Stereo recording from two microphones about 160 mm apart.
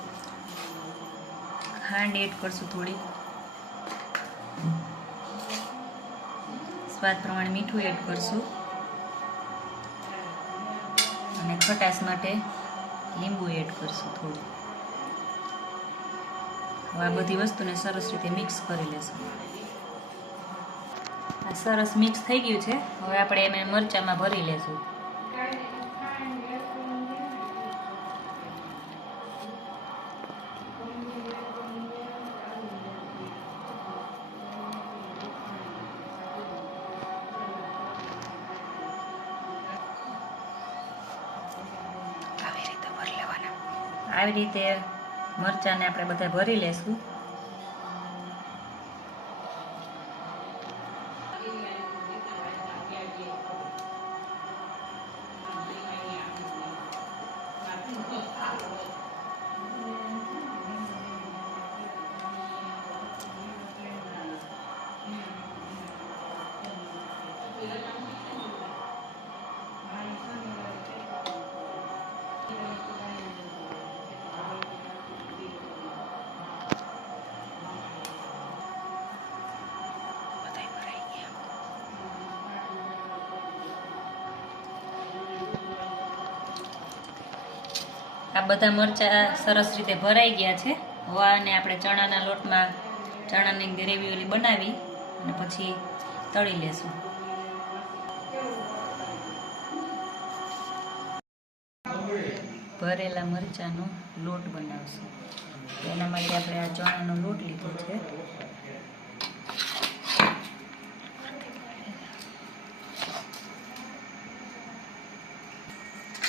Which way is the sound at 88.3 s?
30° left (ahead or behind).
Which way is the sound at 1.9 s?
5° left (ahead or behind).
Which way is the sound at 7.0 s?
5° left (ahead or behind).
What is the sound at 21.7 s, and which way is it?
A woman's voice, 25° left (ahead or behind).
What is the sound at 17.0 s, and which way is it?
Speech, 5° left (ahead or behind).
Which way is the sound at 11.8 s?
Centre (ahead or behind).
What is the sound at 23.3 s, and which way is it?
A woman's voice, 25° left (ahead or behind).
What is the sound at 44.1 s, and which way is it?
Music, 15° left (ahead or behind).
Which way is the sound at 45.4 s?
15° left (ahead or behind).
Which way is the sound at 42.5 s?
5° left (ahead or behind).